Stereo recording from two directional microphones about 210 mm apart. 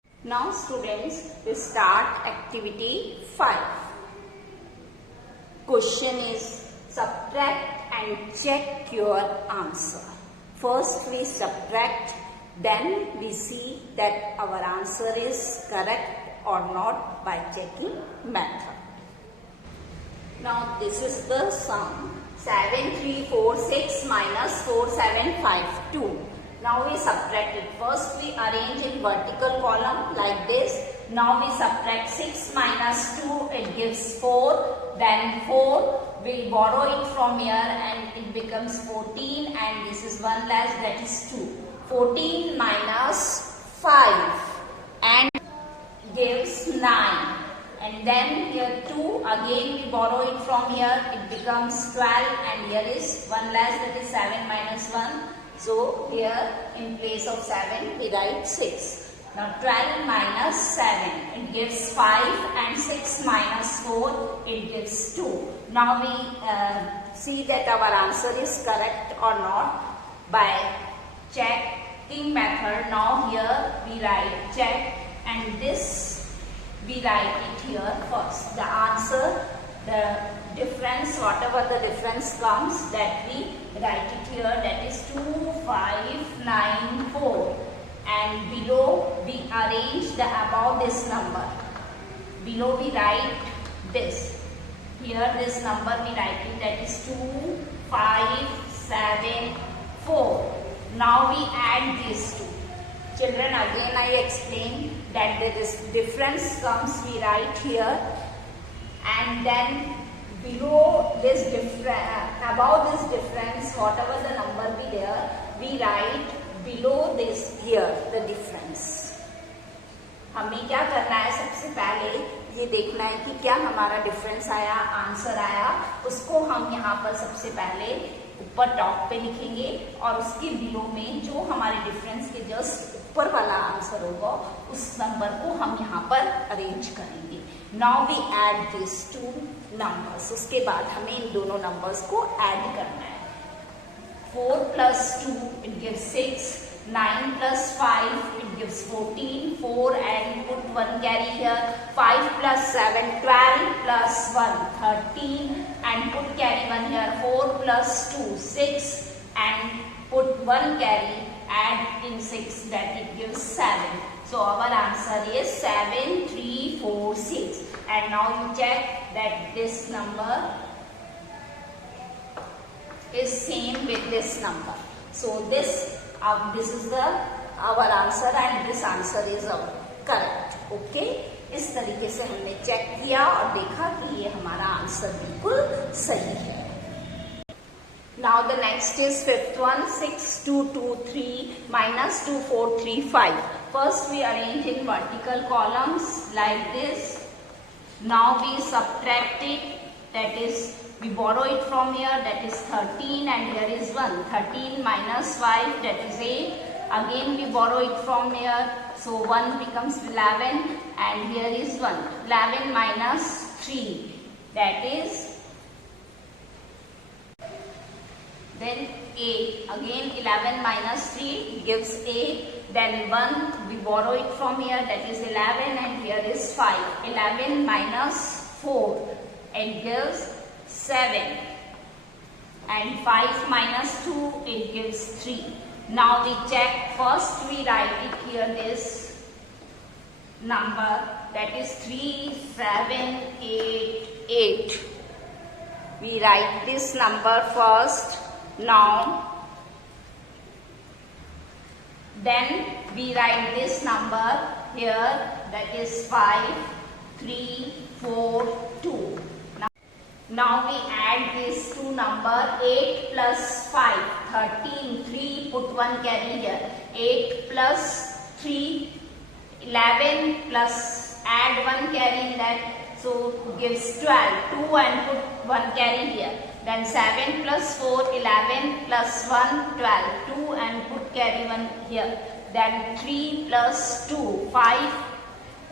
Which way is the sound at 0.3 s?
10° right (ahead or behind).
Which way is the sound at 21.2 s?
25° right (ahead or behind).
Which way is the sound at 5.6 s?
15° right (ahead or behind).